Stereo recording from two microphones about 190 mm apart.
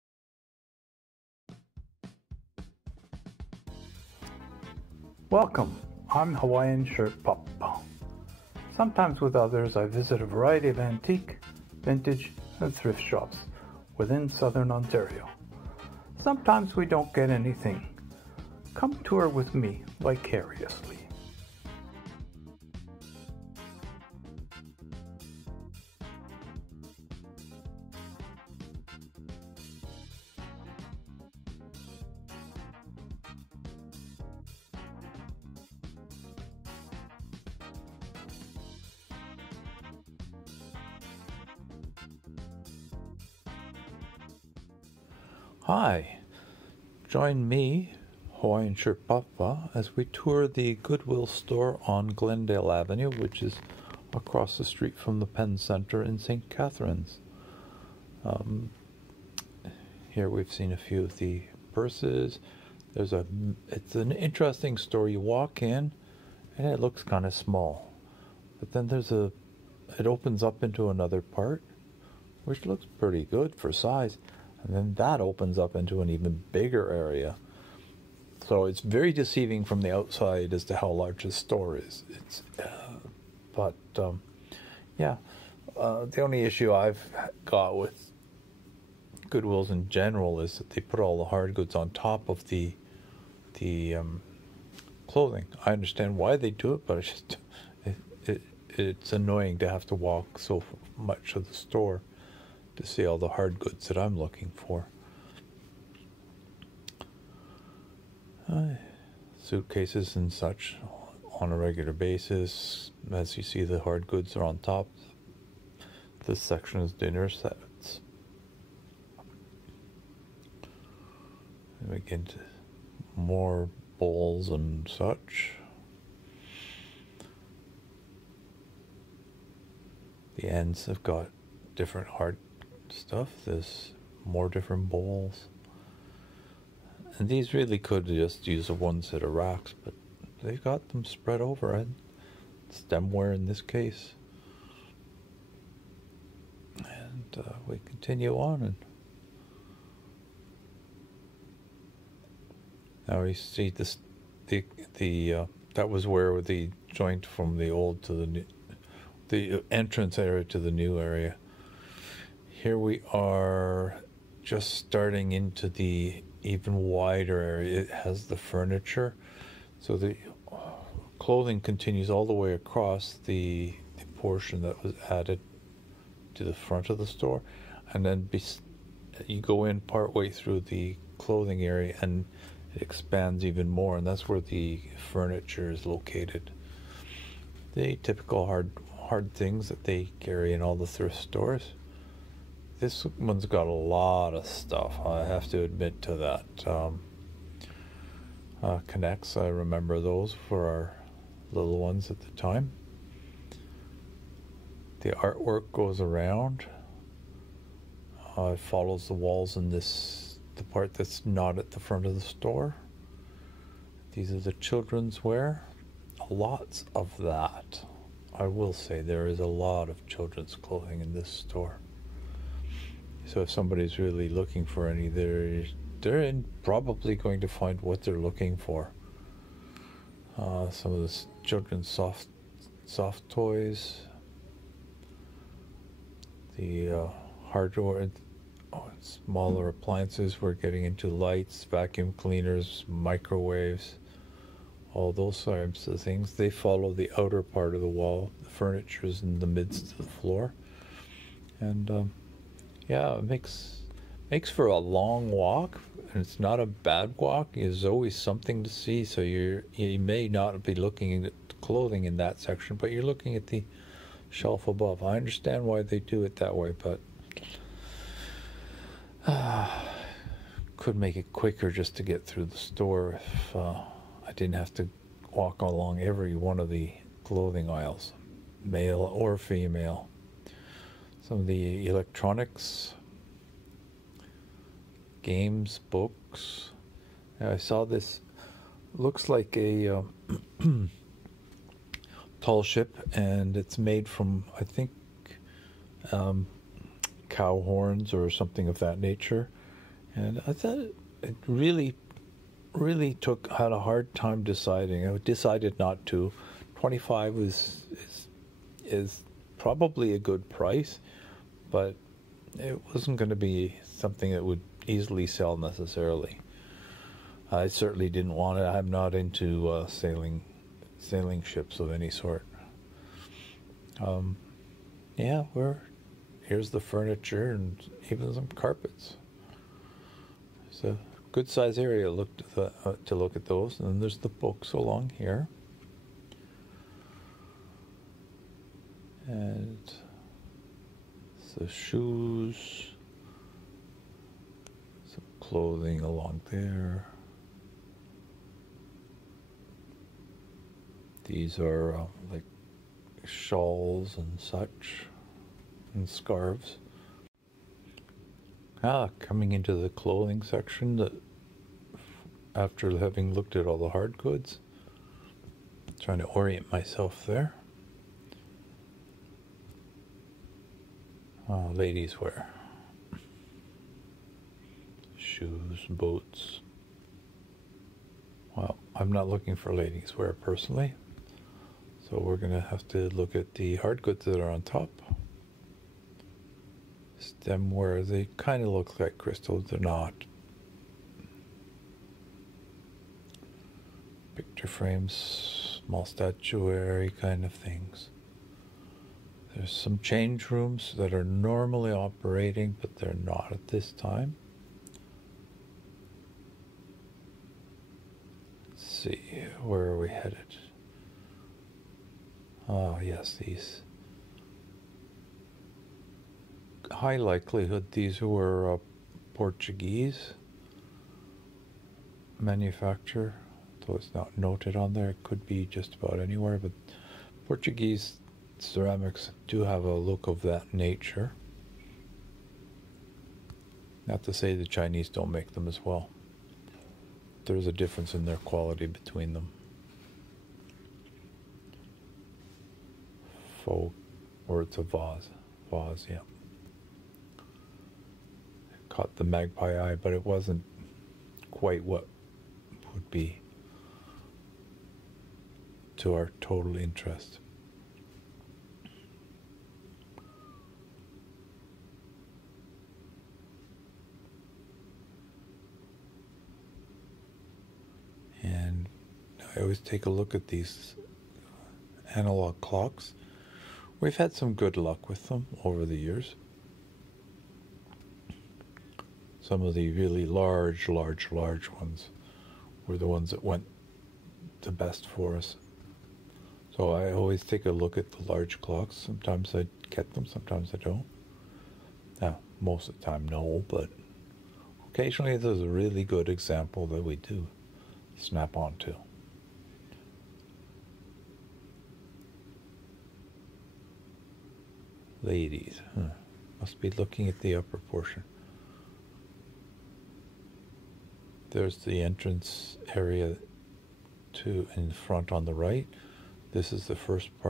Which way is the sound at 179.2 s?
25° left (ahead or behind).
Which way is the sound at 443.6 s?
5° right (ahead or behind).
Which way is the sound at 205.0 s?
5° left (ahead or behind).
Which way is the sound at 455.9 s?
5° right (ahead or behind).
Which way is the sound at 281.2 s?
Centre (ahead or behind).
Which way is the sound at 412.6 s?
5° right (ahead or behind).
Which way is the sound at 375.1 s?
5° right (ahead or behind).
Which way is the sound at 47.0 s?
10° right (ahead or behind).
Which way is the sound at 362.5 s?
10° right (ahead or behind).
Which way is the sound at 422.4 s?
5° right (ahead or behind).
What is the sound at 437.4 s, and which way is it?
Speech, centre (ahead or behind).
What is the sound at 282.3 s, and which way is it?
Speech, centre (ahead or behind).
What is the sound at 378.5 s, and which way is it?
Speech, 10° right (ahead or behind).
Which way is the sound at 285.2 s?
Centre (ahead or behind).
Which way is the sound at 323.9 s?
Centre (ahead or behind).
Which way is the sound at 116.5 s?
10° right (ahead or behind).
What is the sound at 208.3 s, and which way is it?
Speech, centre (ahead or behind).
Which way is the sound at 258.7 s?
Centre (ahead or behind).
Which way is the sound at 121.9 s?
Centre (ahead or behind).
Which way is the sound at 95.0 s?
Centre (ahead or behind).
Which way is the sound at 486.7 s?
5° right (ahead or behind).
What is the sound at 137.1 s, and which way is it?
Speech, 5° right (ahead or behind).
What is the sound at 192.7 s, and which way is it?
Speech, centre (ahead or behind).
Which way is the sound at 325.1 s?
Centre (ahead or behind).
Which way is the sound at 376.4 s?
5° right (ahead or behind).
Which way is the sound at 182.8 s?
10° right (ahead or behind).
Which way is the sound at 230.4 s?
Centre (ahead or behind).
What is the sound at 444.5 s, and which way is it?
Speech, 5° right (ahead or behind).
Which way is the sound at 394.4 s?
Centre (ahead or behind).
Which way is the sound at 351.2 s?
5° right (ahead or behind).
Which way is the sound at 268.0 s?
5° right (ahead or behind).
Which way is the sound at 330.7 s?
5° right (ahead or behind).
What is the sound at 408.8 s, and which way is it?
Speech, 5° right (ahead or behind).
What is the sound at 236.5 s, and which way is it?
Speech, centre (ahead or behind).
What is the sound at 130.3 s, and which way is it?
Speech, centre (ahead or behind).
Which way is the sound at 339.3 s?
5° right (ahead or behind).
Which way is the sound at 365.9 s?
5° right (ahead or behind).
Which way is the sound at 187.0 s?
5° left (ahead or behind).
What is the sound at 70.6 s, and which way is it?
Speech, 5° right (ahead or behind).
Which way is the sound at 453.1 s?
5° right (ahead or behind).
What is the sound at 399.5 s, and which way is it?
Speech, centre (ahead or behind).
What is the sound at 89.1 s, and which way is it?
Speech, 10° right (ahead or behind).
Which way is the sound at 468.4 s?
5° right (ahead or behind).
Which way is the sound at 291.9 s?
5° right (ahead or behind).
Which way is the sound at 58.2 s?
5° right (ahead or behind).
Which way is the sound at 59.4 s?
5° right (ahead or behind).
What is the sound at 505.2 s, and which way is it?
Speech, 5° right (ahead or behind).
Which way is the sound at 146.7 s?
5° right (ahead or behind).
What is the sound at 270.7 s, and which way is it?
Speech, centre (ahead or behind).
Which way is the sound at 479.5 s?
5° right (ahead or behind).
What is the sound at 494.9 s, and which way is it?
Speech, 5° right (ahead or behind).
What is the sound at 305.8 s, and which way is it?
Speech, 5° right (ahead or behind).